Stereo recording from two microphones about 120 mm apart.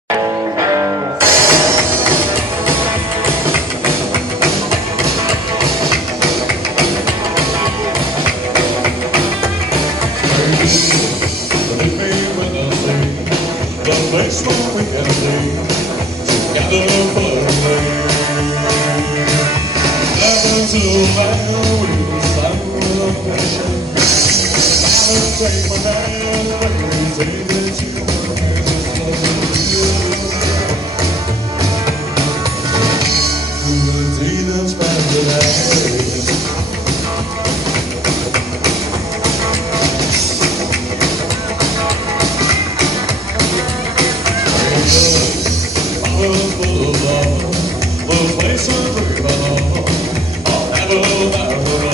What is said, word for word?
Place where we can be together for a day. Never to lie with a sound of passion. I'll take my hand and take it to my hands. To the day that's past the night. The place where we belong, I'll never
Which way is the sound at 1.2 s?
20° right (ahead or behind).